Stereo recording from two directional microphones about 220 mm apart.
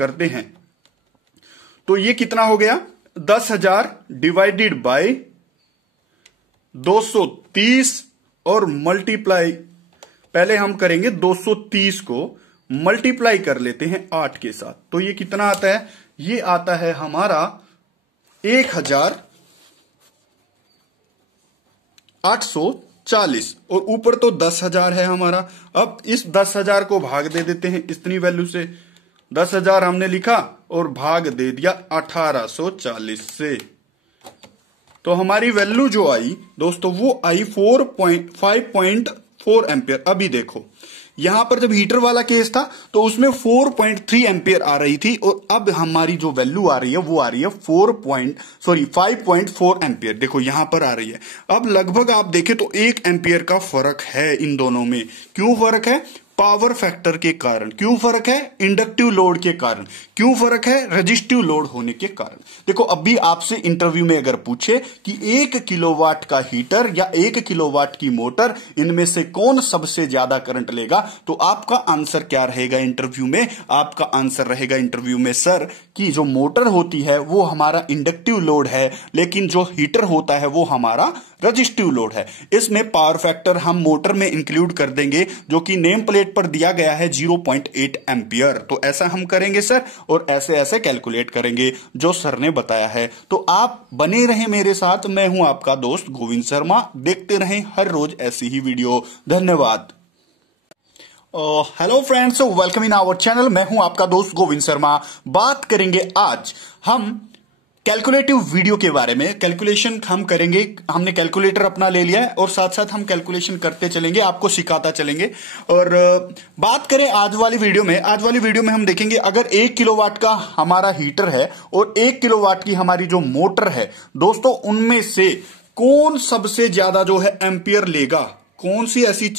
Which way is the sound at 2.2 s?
10° left (ahead or behind).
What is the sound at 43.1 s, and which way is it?
Speech, 30° left (ahead or behind).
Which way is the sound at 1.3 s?
10° right (ahead or behind).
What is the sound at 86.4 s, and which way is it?
Speech, 35° left (ahead or behind).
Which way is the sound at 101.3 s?
25° left (ahead or behind).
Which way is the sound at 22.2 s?
20° left (ahead or behind).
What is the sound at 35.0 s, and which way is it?
Speech, 5° right (ahead or behind).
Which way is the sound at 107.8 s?
20° left (ahead or behind).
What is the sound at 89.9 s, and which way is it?
Speech, 25° left (ahead or behind).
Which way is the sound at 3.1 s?
Centre (ahead or behind).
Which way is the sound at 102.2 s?
20° left (ahead or behind).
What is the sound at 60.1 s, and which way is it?
Speech, 40° left (ahead or behind).